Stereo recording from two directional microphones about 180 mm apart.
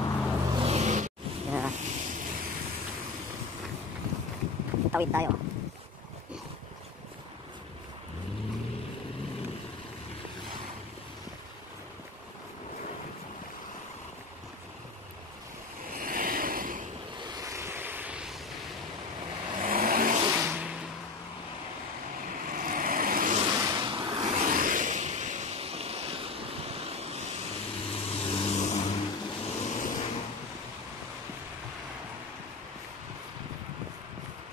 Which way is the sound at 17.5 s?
15° right (ahead or behind).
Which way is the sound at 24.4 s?
50° right (ahead or behind).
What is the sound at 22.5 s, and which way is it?
Vehicle, 50° right (ahead or behind).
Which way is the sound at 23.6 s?
20° right (ahead or behind).